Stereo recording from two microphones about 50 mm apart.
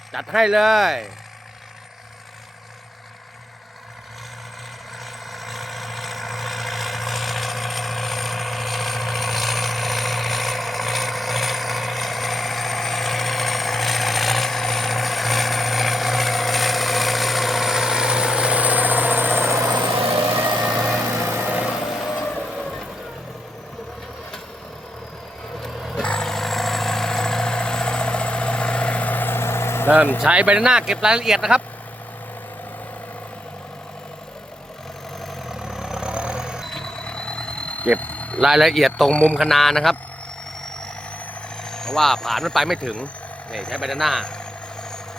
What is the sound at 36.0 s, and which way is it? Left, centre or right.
Vehicle, centre.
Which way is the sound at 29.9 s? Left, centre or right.
Right.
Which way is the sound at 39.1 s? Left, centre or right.
Left.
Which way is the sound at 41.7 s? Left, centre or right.
Centre.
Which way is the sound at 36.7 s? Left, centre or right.
Centre.